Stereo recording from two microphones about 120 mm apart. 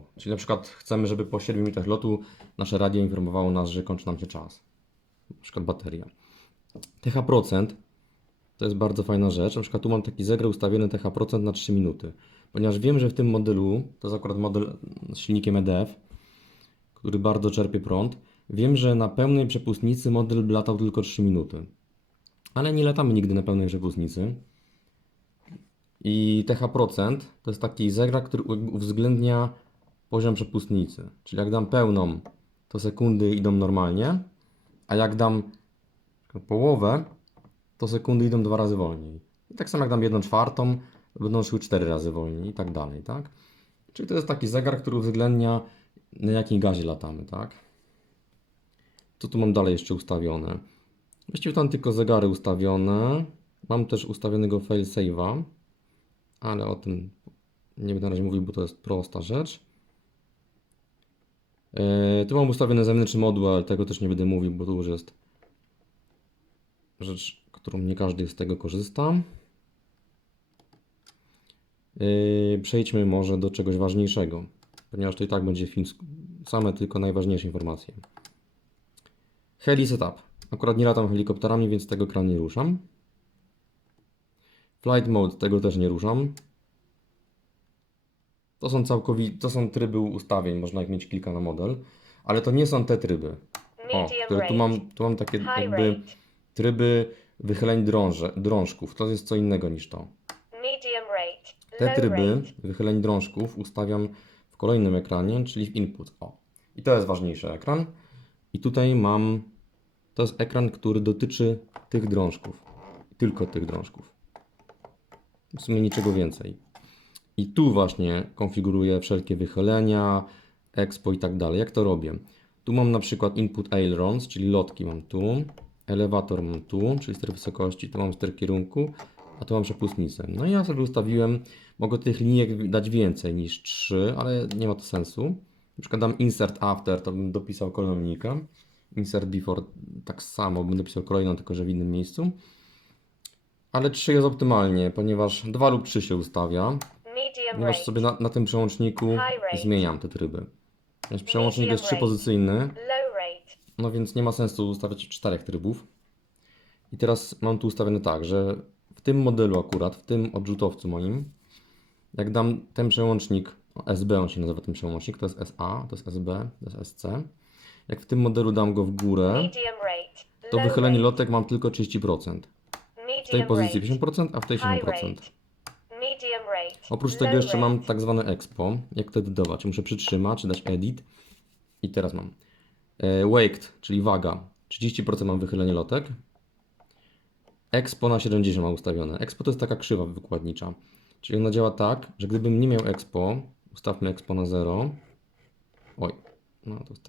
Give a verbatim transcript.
Czyli na przykład chcemy, żeby po siedmiu minutach lotu nasze radio informowało nas, że kończy nam się czas. Na przykład bateria. T H procent to jest bardzo fajna rzecz. Na przykład tu mam taki zegar ustawiony T H procent na trzy minuty. Ponieważ wiem, że w tym modelu, to jest akurat model z silnikiem E D F, który bardzo czerpie prąd, wiem, że na pełnej przepustnicy model by latał tylko trzy minuty. Ale nie latamy nigdy na pełnej przepustnicy. I T H procent to jest taki zegar, który uwzględnia poziom przepustnicy. Czyli jak dam pełną, to sekundy idą normalnie, a jak dam połowę, to sekundy idą dwa razy wolniej. I tak samo jak dam jedną czwartą, będą szły cztery razy wolniej i tak dalej, tak? Czyli to jest taki zegar, który uwzględnia, na jakim gazie latamy, tak? Co tu mam dalej jeszcze ustawione? Właściwie tam tylko zegary ustawione. Mam też ustawionego failsave'a, ale o tym nie będę na razie mówił, bo to jest prosta rzecz. Yy, tu mam ustawiony zewnętrzny moduł, ale tego też nie będę mówił, bo to już jest rzecz, którą nie każdy z tego korzysta. Yy, przejdźmy może do czegoś ważniejszego, ponieważ to i tak będzie film, same tylko najważniejsze informacje. Heli setup. Akurat nie latam helikopterami, więc tego ekran nie ruszam. Flight mode, tego też nie ruszam. To są całkowicie, to są tryby ustawień, można ich mieć kilka na model, ale to nie są te tryby. O, które tu mam, tu mam takie jakby tryby wychyleń drąże, drążków. To jest co innego niż to. Te tryby wychyleń drążków ustawiam w kolejnym ekranie, czyli w input. O. I to jest ważniejszy ekran. I tutaj mam, to jest ekran, który dotyczy tych drążków. Tylko tych drążków. W sumie niczego więcej. I tu właśnie konfiguruję wszelkie wychylenia, expo i tak dalej. Jak to robię? Tu mam na przykład input ailerons, czyli lotki mam tu, elewator mam tu, czyli ster wysokości, tu mam ster kierunku, a tu mam przepustnicę. No i ja sobie ustawiłem, mogę tych linijek dać więcej niż trzy, ale nie ma to sensu. Na przykład dam insert after, to bym dopisał kolejną linijkę. Insert before, tak samo bym dopisał kolejną, tylko że w innym miejscu. Ale trzy jest optymalnie, ponieważ dwa lub trzy się ustawia. Ponieważ sobie na, na tym przełączniku zmieniam te tryby. Więc przełącznik jest trzypozycyjny, no więc nie ma sensu ustawiać czterech trybów. I teraz mam tu ustawione tak, że w tym modelu akurat, w tym odrzutowcu moim, jak dam ten przełącznik, S B on się nazywa ten przełącznik, to jest S A, to jest S B, to jest S C. Jak w tym modelu dam go w górę, to wychylenie lotek mam tylko trzydzieści procent. W tej pozycji pięćdziesiąt procent, a w tej siedemdziesiąt procent. Oprócz tego jeszcze mam tak zwane expo. Jak to edytować? Muszę przytrzymać, dać edit. I teraz mam waked, czyli waga. trzydzieści procent mam wychylenie lotek. Expo na siedemdziesiąt mam ustawione. Expo to jest taka krzywa wykładnicza. Czyli ona działa tak, że gdybym nie miał expo, ustawmy expo na zero. Oj, no to jest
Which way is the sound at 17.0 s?
60° left (ahead or behind).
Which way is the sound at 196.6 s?
55° left (ahead or behind).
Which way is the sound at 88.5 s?
50° left (ahead or behind).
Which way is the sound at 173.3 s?
50° left (ahead or behind).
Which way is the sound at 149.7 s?
40° left (ahead or behind).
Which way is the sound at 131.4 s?
40° left (ahead or behind).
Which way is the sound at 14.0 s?
25° left (ahead or behind).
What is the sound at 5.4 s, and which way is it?
Speech, 45° left (ahead or behind).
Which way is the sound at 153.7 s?
40° left (ahead or behind).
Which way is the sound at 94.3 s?
25° left (ahead or behind).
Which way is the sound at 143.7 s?
40° left (ahead or behind).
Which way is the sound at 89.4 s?
20° left (ahead or behind).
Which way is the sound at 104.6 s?
50° left (ahead or behind).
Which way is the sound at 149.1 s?
20° left (ahead or behind).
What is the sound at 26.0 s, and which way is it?
Speech, 35° left (ahead or behind).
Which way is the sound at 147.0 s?
20° left (ahead or behind).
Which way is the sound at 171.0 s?
40° left (ahead or behind).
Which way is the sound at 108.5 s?
50° left (ahead or behind).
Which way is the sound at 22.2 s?
65° left (ahead or behind).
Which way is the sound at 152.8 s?
20° left (ahead or behind).